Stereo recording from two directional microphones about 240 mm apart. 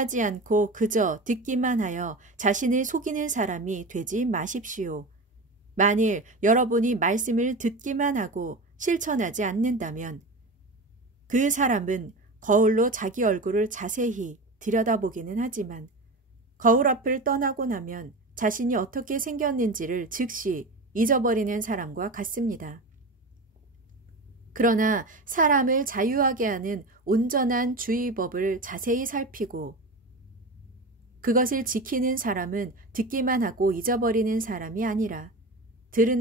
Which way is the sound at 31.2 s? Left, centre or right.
Right.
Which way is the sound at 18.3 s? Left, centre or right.
Right.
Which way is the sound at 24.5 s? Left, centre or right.
Right.